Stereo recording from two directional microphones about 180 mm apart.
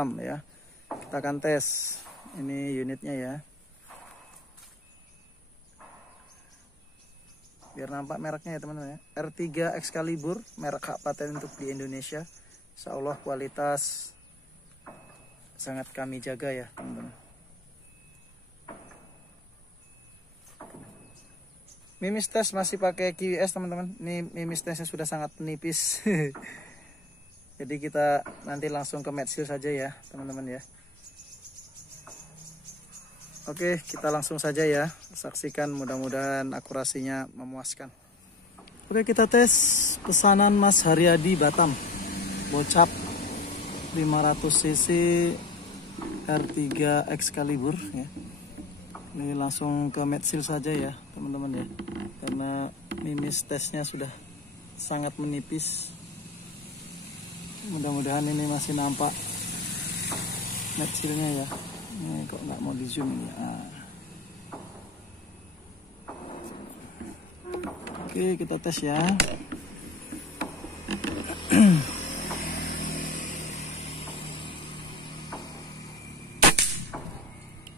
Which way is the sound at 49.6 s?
45° left (ahead or behind).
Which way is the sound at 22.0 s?
20° left (ahead or behind).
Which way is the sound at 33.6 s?
15° left (ahead or behind).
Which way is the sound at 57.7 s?
45° left (ahead or behind).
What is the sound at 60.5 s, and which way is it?
Speech, 40° left (ahead or behind).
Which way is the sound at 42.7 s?
55° left (ahead or behind).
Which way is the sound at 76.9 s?
5° left (ahead or behind).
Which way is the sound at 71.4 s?
35° left (ahead or behind).